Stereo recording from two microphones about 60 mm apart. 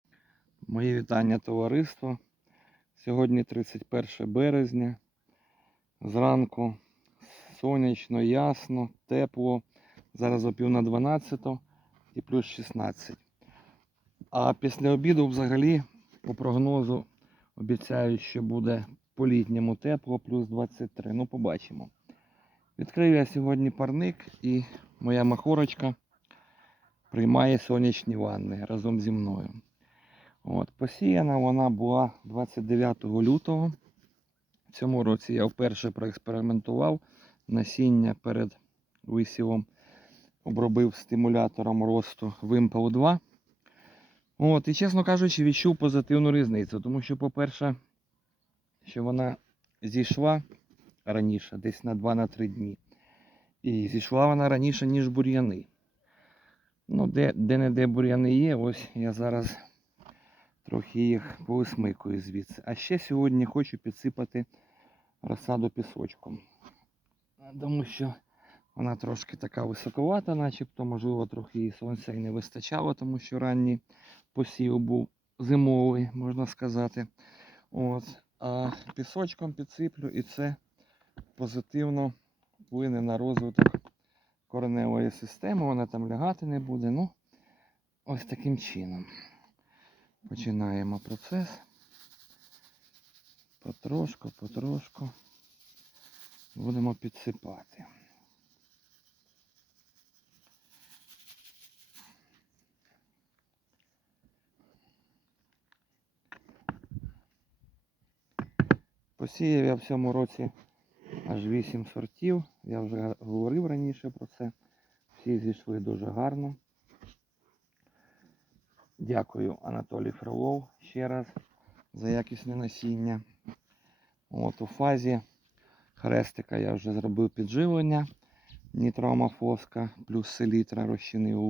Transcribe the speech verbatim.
Мої вітання, товариство. Сьогодні тридцять перше березня. Зранку сонячно, ясно, тепло. Зараз о пів на дванадцяту і плюс шістнадцять. А після обіду взагалі по прогнозу обіцяють, що буде по-літньому тепло, плюс двадцять три. Ну, побачимо. Відкрив я сьогодні парник і моя махорочка приймає сонячні ванни разом зі мною. От, посіяна вона була двадцять дев'ятого лютого. В цьому році я вперше проекспериментував. Насіння перед висівом обробив стимулятором росту Вимпел два. От, і, чесно кажучи, відчув позитивну різницю. Тому що, по-перше, що вона зійшла раніше, десь на два-три дні. І зійшла вона раніше, ніж бур'яни. Ну, де-не-де бур'яни є, ось я зараз трохи їх повисмикую звідси. А ще сьогодні хочу підсипати розсаду пісочком. Тому що вона трошки така високовата, начебто, можливо, трохи їй сонця і не вистачало, тому що ранній посів був зимовий, можна сказати. От. А пісочком підсиплю, і це позитивно вплине на розвиток кореневої системи. Вона там лягати не буде. Ну, ось таким чином. Починаємо процес. Потрошку, потрошку будемо підсипати. Посіяв я в цьому році аж вісім сортів. Я вже говорив раніше про це. Всі зійшли дуже гарно. Дякую, Анатолій Фролов, ще раз за якісне насіння. От, у фазі хрестика я вже зробив підживлення нітроамофоска плюс селітра розчинив.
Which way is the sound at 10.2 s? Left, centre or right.
Right.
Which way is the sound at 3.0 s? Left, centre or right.
Right.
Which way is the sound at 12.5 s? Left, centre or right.
Centre.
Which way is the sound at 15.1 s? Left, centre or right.
Centre.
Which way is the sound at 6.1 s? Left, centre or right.
Centre.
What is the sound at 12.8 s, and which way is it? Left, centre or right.
Speech, right.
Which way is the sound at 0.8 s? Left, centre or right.
Right.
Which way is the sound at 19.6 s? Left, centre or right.
Centre.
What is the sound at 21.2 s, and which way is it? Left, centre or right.
Speech, right.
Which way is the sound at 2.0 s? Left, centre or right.
Centre.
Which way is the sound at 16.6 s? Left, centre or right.
Right.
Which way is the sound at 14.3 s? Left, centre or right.
Right.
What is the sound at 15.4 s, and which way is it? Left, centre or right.
Speech, right.